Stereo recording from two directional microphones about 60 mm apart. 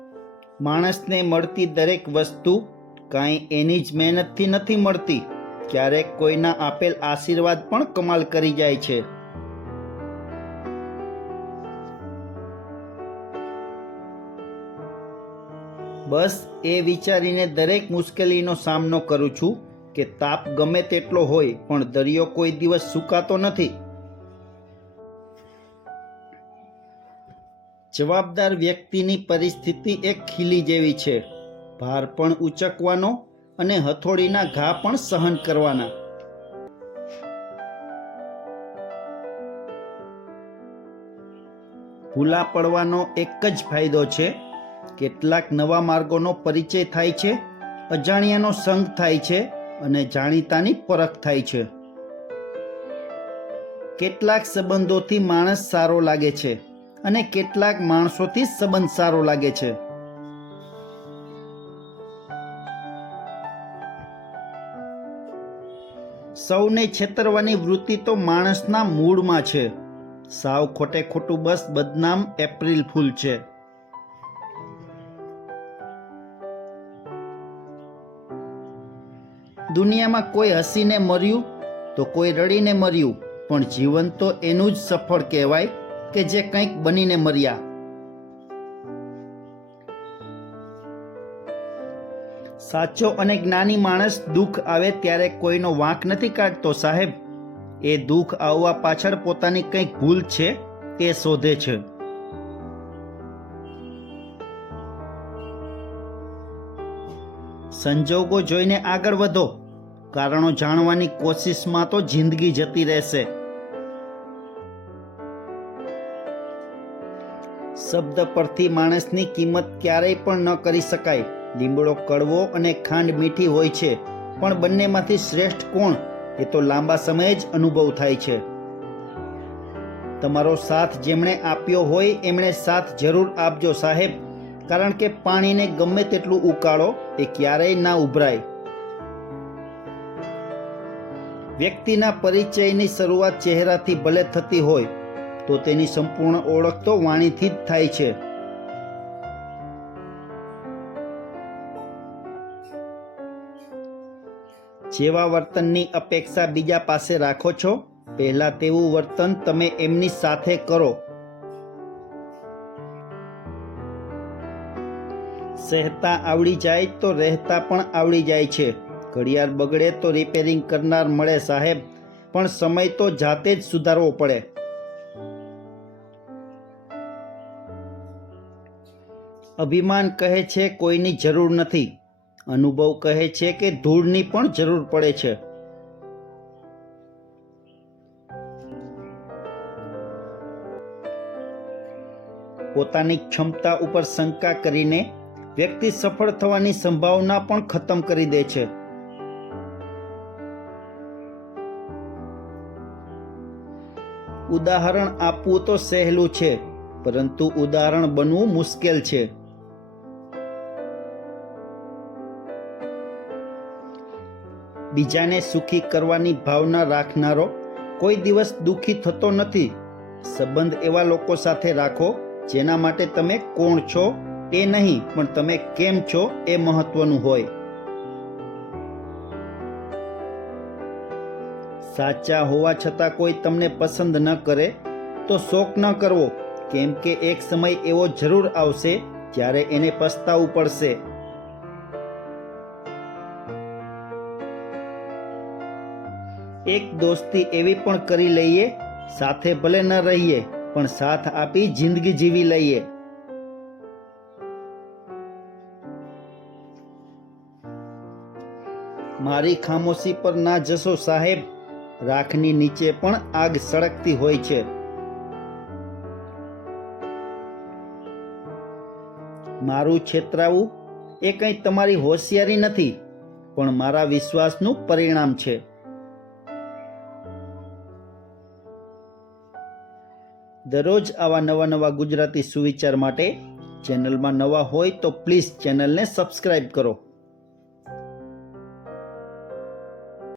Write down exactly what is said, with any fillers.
માણસને મળતી દરેક વસ્તુ કાંઈ એની જ મહેનતથી નથી મળતી. ક્યારેક કોઈના આપેલ આશીર્વાદ પણ કમાલ કરી જાય છે. બસ એ વિચારીને દરેક મુશ્કેલીનો સામનો કરું છું કે તાપ ગમે તેટલો હોય પણ દરિયો કોઈ દિવસ સુકાતો નથી. જવાબદાર વ્યક્તિની પરિસ્થિતિ એક ખીલી જેવી છે. ભાર પણ ઉચકવાનો અને હથોડીના ઘા પણ સહન કરવાના. ભૂલા પડવાનો એક જ ફાયદો છે. કેટલાક નવા માર્ગોનો પરિચય થાય છે, અજાણ્યાનો સંગ થાય છે અને જાણીતાની પરખ થાય છે. કેટલાક સંબંધોથી માણસ સારો લાગે છે અને કેટલાક માણસોથી સંબંધ સારો લાગે છે. સૌને છેતરવાની વૃત્તિ તો માણસના મૂળમાં છે. સાવ ખોટે ખોટું બસ બદનામ એપ્રિલ ફૂલ છે. દુનિયામાં કોઈ હસીને મર્યું તો કોઈ રડીને મર્યું, પણ જીવન તો એનું જ સફળ કહેવાય કે જે કંઈક બનીને મર્યા. સાચો અને જ્ઞાની માણસ દુઃખ આવે ત્યારે કોઈનો વાંક નથી કાઢતો સાહેબ. એ દુઃખ આવવા પાછળ પોતાની કંઈક ભૂલ છે એ શોધે છે. સંજોગો જોઈને આગળ વધો. કારણો જાણવાની કોશિશમાં તો જિંદગી જતી રહેશે. શબ્દ પરથી માણસની કિંમત ક્યારેય પણ ન કરી શકાય. લીમડો કડવો અને ખાંડ મીઠી હોય છે, પણ બંનેમાંથી શ્રેષ્ઠ કોણ એ તો લાંબા સમયે જ અનુભવ થાય છે. તમારો સાથ જેમણે આપ્યો હોય એમણે સાથ જરૂર આપજો સાહેબ, કારણ કે પાણીને ગમે તેટલું ઉકાળો એ ક્યારેય ના ઉભરાય. વ્યક્તિના પરિચયની શરૂઆત ચહેરાથી ભલે થતી હોય તો તેની સંપૂર્ણ ઓળખ તો વાણીથી જ થાય છે. જેવા વર્તનની અપેક્ષા બીજા પાસે રાખો છો, પહેલા તેવું વર્તન તમે એમની સાથે કરો. સહેતા આવડી જાય તો રહેતા પણ આવડી જાય છે. ઘડિયાળ બગડે તો રિપેરિંગ કરનાર મળે સાહેબ, પણ સમય તો જાતે જ સુધારવો પડે. અભિમાન કહે છે કોઈની જરૂર નથી. અનુભવ કહે છે કે ધૂળની પણ જરૂર પડે છે. પોતાની ક્ષમતા ઉપર શંકા કરીને વ્યક્તિ સફળ થવાની સંભાવના પણ ખતમ કરી દે છે. ઉદાહરણ આપવું તો સહેલું છે, પરંતુ ઉદાહરણ બનવું મુશ્કેલ છે. બીજાને સુખી કરવાની ભાવના રાખનારો કોઈ દિવસ દુઃખી થતો નથી. સંબંધ એવા લોકો સાથે રાખો જેના માટે તમે કોણ છો એ નહીં, પણ તમે કેમ છો એ મહત્વનું હોય. સાચા હોવા છતાં કોઈ તમને પસંદ ન કરે તો શોક ન કરવો, કેમ કે એક સમય એવો જરૂર આવશે જ્યારે એને પસ્તાવું પડશે. એક દોસ્તી એવી પણ કરી લઈએ, સાથે ભલે ન રહીએ પણ સાથ આપી જિંદગી જીવી લઈએ. મારી ખામોશી પર ના જશો સાહેબ, રાખની નીચે પણ આગ સળગતી હોય છે. મારું છેતરાવું એ કંઈ તમારી હોશિયારી નથી, પણ મારા વિશ્વાસનું પરિણામ છે. દરરોજ આવા નવા નવા ગુજરાતી સુવિચાર માટે ચેનલમાં નવા હોય તો પ્લીઝ ચેનલને સબસ્ક્રાઇબ કરો.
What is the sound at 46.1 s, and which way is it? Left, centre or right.
Speech, left.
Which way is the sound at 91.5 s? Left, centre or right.
Centre.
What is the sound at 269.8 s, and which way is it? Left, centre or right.
Music, left.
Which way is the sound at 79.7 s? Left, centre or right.
Left.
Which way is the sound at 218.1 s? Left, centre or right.
Left.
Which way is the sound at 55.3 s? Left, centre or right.
Left.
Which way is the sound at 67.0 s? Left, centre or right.
Left.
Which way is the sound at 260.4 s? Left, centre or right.
Left.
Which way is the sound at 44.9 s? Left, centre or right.
Left.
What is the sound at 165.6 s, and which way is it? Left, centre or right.
Speech, left.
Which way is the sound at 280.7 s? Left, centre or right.
Left.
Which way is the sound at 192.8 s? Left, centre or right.
Left.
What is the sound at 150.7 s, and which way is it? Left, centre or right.
Music, centre.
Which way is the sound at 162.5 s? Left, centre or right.
Centre.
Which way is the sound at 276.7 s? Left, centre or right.
Centre.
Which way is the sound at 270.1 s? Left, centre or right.
Left.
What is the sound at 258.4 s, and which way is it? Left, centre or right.
Music, centre.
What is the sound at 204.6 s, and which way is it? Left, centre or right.
Speech, left.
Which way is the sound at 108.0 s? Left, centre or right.
Left.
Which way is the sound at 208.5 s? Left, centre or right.
Left.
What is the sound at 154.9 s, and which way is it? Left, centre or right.
Speech, left.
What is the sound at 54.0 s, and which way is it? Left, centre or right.
Speech, left.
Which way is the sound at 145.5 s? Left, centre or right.
Left.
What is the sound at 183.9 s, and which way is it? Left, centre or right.
Speech, left.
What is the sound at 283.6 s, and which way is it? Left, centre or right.
Speech, left.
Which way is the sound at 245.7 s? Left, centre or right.
Centre.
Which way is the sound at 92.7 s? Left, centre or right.
Left.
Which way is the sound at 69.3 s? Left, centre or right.
Left.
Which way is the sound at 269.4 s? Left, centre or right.
Centre.